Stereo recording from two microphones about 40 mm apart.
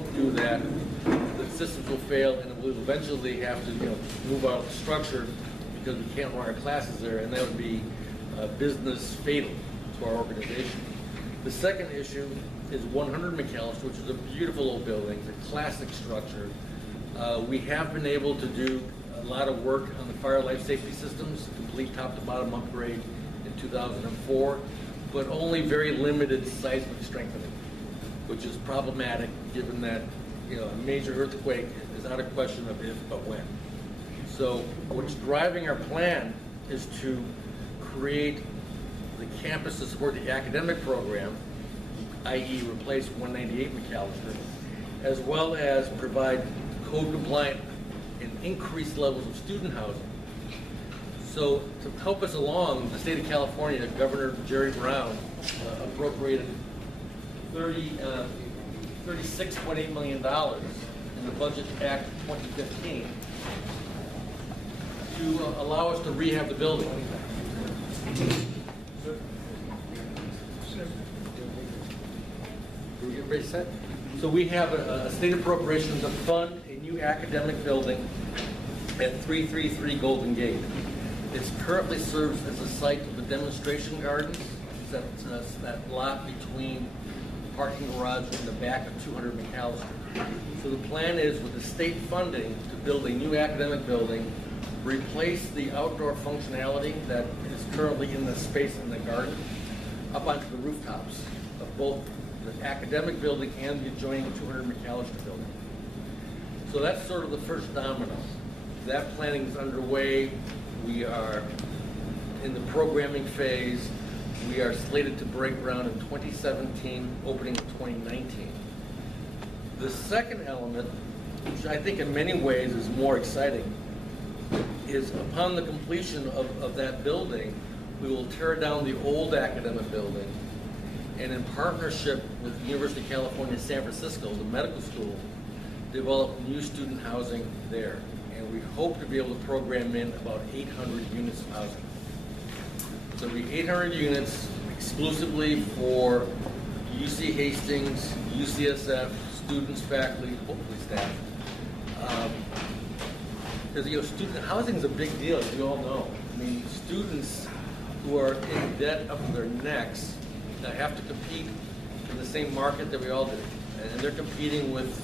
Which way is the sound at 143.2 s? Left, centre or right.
Centre.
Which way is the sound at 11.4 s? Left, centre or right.
Centre.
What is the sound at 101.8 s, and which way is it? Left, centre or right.
Speech, centre.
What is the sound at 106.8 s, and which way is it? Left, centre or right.
A man's voice, centre.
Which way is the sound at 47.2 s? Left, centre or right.
Centre.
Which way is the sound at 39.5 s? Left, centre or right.
Centre.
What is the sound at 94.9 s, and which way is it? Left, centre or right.
Speech, centre.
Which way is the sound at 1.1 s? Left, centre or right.
Centre.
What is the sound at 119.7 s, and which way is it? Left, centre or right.
Speech, centre.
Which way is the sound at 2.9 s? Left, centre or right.
Centre.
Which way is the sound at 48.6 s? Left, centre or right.
Centre.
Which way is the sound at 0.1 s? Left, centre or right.
Centre.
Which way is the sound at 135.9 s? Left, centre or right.
Centre.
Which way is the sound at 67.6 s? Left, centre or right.
Centre.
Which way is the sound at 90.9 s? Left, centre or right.
Centre.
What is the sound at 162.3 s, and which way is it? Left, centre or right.
A man's voice, centre.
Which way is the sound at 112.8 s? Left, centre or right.
Centre.